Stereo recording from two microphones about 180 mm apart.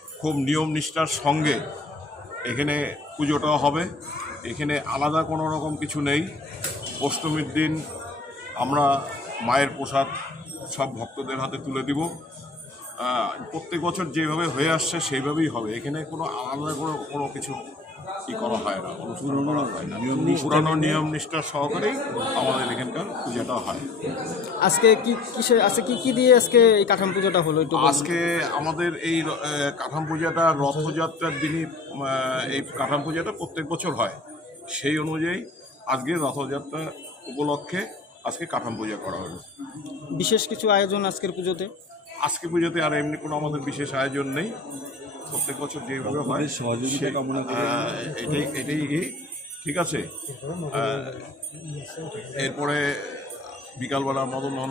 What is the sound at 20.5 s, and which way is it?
Speech, centre (ahead or behind).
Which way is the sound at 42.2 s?
5° right (ahead or behind).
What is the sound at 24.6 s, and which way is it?
Speech, 60° left (ahead or behind).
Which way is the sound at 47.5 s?
5° right (ahead or behind).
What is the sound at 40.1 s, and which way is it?
A man's voice, 60° left (ahead or behind).